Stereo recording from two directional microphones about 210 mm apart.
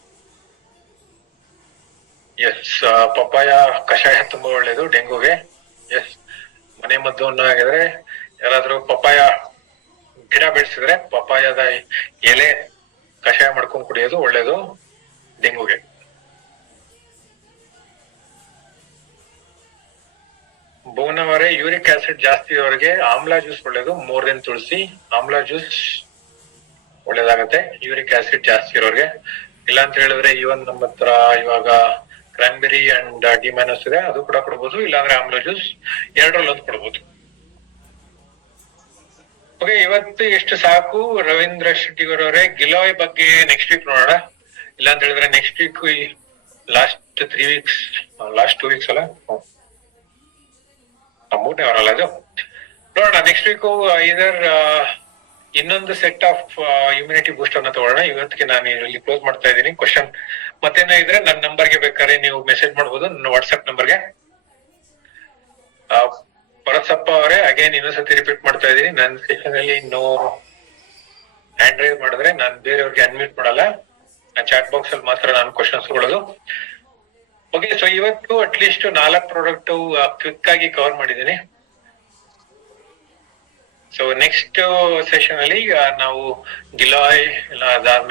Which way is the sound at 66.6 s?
45° right (ahead or behind).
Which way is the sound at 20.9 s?
45° right (ahead or behind).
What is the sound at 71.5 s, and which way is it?
Speech, 40° right (ahead or behind).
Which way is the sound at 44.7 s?
45° right (ahead or behind).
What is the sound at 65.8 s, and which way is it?
Fowl, 45° right (ahead or behind).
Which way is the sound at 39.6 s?
45° right (ahead or behind).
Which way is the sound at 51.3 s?
45° right (ahead or behind).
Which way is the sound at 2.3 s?
45° right (ahead or behind).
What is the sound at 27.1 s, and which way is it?
A man's voice, 45° right (ahead or behind).